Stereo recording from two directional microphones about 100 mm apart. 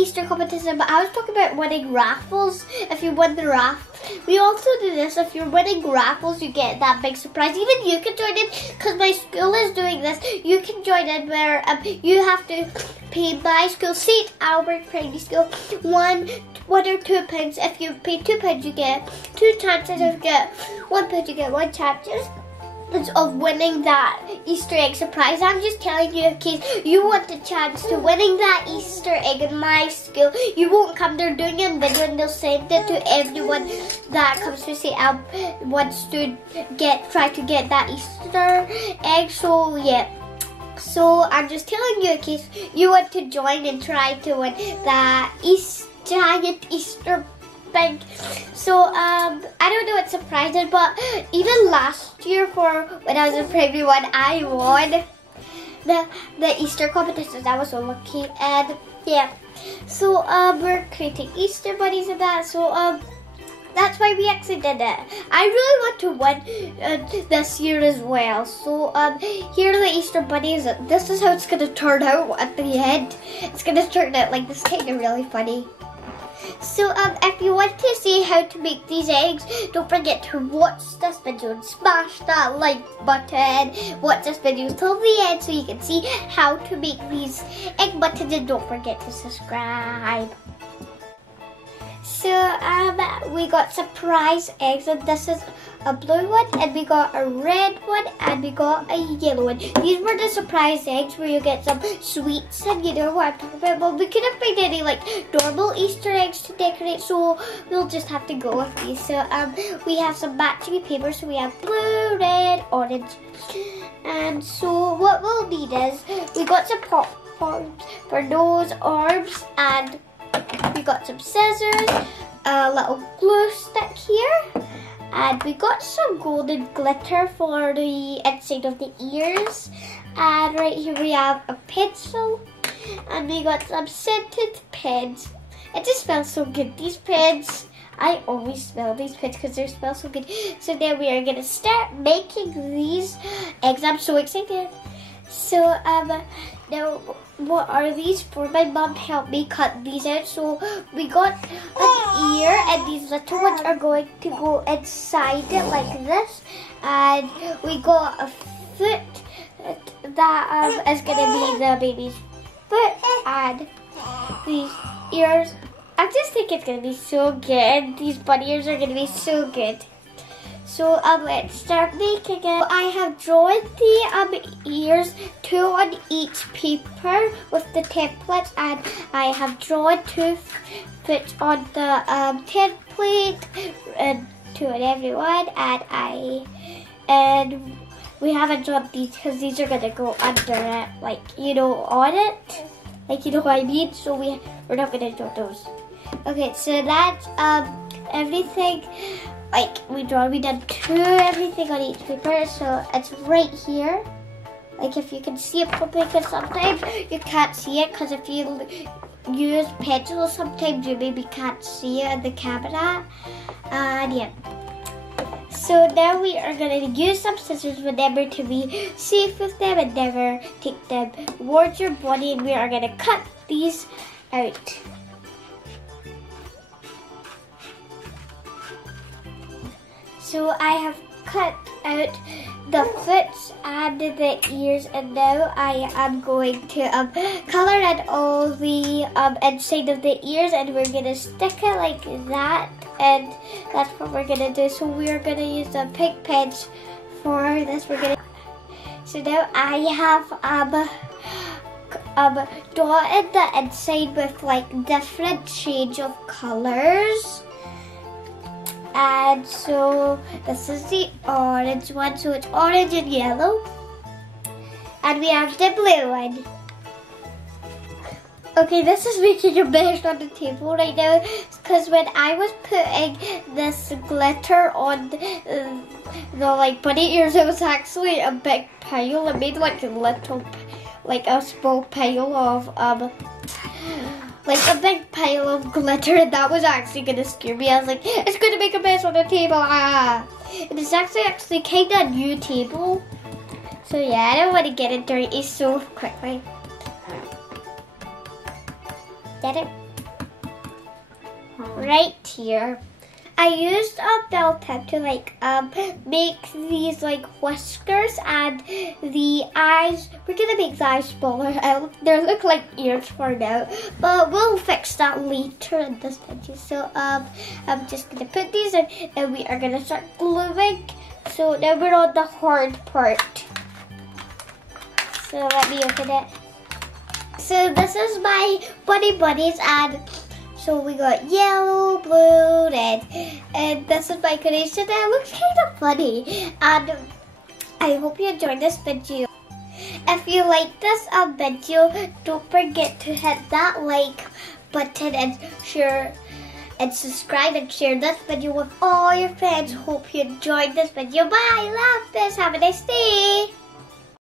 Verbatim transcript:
Easter competition, but I was talking about winning raffles. If you win the raffle, we also do this. If you're winning raffles, you get that big surprise. Even you can join in, because my school is doing this. You can join in where um, you have to pay my school, Saint Albert Primary School, one, one or two pounds. If you pay two pounds, you get two chances. If you get one pound, you get one chance of winning that Easter egg surprise. I'm just telling you in case you want the chance to winning that Easter egg in my school. You won't come there doing it in video, and they'll send it to everyone that comes to say um, wants to get try to get that Easter egg. So yeah. So I'm just telling you in case you want to join and try to win that East giant Easter big. So um I don't know what surprised it, but even last year for when I was in primary one, I won the the Easter competitions. I was so lucky, and yeah. So um we're creating Easter bunnies and that. So um that's why we actually did it. I really want to win uh, this year as well. So um, here are the Easter bunnies. This is how it's gonna turn out at the end. It's gonna turn out like this, kind of really funny. So um, if you want to see how to make these eggs, don't forget to watch this video and smash that like button. Watch this video till the end so you can see how to make these egg buttons, and don't forget to subscribe. So um, we got surprise eggs, and this is a blue one, and we got a red one, and we got a yellow one. These were the surprise eggs where you get some sweets, and you know what I'm talking about. But we couldn't find any like normal Easter eggs to decorate, so we'll just have to go with these. So um, we have some matching paper, so we have blue, red, orange, and so what we'll need is we got some popcorn for nose, arms, and we got some scissors, a little glue stick here, and we got some golden glitter for the inside of the ears, and right here we have a pencil, and we got some scented pens. It just smells so good, these pens. I always smell these pens because they smell so good. So then we are going to start making these eggs. I'm so excited. So um, now what are these for? My mom helped me cut these out. So we got an ear, and these little ones are going to go inside it like this. And we got a foot that um, is going to be the baby's foot, and these ears. I just think it's going to be so good. These bunny ears are going to be so good. So um, let's start making it. I have drawn the um, ears, two on each paper with the templates, and I have drawn two foot on the um, template and two on everyone, and I and We haven't dropped these because these are gonna go under it, like, you know, on it. Like, you know what I mean? So we, we're not gonna drop those. Okay, so that's um, everything. Like, we draw, we done two everything on each paper. So it's right here. Like, if you can see it properly, because sometimes you can't see it, because if you use pencils, sometimes you maybe can't see it in the camera. And yeah. So now we are going to use some scissors. Remember to be safe with them and never take them towards your body. And we are going to cut these out. So I have cut out the foots and the ears, and now I am going to um, color in all the um, inside of the ears, and we're going to stick it like that. And that's what we're gonna do. So we're gonna use the pink pens for this. We're gonna. So now I have um um dotted the inside with like different shades of colors. And so this is the orange one. So it's orange and yellow. And we have the blue one. Okay, this is making a mess on the table right now because when I was putting this glitter on the, the like bunny ears, it was actually a big pile. It made like a little, like a small pile of um, like a big pile of glitter, and that was actually gonna scare me. I was like, it's gonna make a mess on the table. Ah, and it's actually actually kind of a new table. So yeah, I don't want to get it dirty so quickly. Get it? Right here. I used a bell tip to like um make these like whiskers, and the eyes, we're gonna make the eyes smaller. They look like ears for now, but we'll fix that later in this video. So um I'm just gonna put these in and we are gonna start gluing. So now we're on the hard part. So let me open it. So this is my bunny bunnies, and so we got yellow, blue, red, and this is my creation. And it looks kind of funny, and I hope you enjoyed this video. If you like this um, video, don't forget to hit that like button and share and subscribe and share this video with all your friends. Hope you enjoyed this video. Bye, love this. Have a nice day.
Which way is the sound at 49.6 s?
Centre (ahead or behind).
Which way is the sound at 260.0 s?
Centre (ahead or behind).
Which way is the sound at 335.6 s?
10° left (ahead or behind).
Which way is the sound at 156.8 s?
5° right (ahead or behind).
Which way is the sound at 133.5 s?
5° left (ahead or behind).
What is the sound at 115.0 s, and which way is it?
A child's voice, centre (ahead or behind).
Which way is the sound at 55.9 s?
5° left (ahead or behind).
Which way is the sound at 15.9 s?
5° left (ahead or behind).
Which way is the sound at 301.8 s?
Centre (ahead or behind).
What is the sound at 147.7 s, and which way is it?
A woman's voice, 5° right (ahead or behind).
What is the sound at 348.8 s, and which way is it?
Speech, 10° left (ahead or behind).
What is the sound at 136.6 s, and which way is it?
Child singing, 10° left (ahead or behind).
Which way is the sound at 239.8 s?
5° left (ahead or behind).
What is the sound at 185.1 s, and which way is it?
A child's voice, 10° right (ahead or behind).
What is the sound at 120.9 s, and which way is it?
Child singing, 5° left (ahead or behind).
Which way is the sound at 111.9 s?
Centre (ahead or behind).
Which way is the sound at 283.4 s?
Centre (ahead or behind).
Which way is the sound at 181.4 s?
5° right (ahead or behind).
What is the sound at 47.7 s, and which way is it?
Child singing, centre (ahead or behind).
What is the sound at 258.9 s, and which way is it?
A child's voice, 5° left (ahead or behind).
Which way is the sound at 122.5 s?
5° left (ahead or behind).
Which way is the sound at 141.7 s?
10° left (ahead or behind).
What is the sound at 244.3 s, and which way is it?
A child's voice, 15° left (ahead or behind).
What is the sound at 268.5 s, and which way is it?
A woman's voice, 5° left (ahead or behind).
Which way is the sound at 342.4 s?
10° left (ahead or behind).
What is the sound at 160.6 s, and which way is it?
A woman's voice, 15° left (ahead or behind).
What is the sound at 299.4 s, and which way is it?
Speech, 5° right (ahead or behind).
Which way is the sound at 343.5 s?
Centre (ahead or behind).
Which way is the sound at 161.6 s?
5° left (ahead or behind).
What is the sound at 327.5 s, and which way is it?
A child's voice, 10° right (ahead or behind).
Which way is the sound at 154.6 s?
15° left (ahead or behind).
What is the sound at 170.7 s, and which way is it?
Child singing, 10° right (ahead or behind).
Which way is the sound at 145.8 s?
Centre (ahead or behind).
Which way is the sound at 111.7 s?
10° left (ahead or behind).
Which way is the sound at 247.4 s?
15° left (ahead or behind).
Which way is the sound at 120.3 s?
15° left (ahead or behind).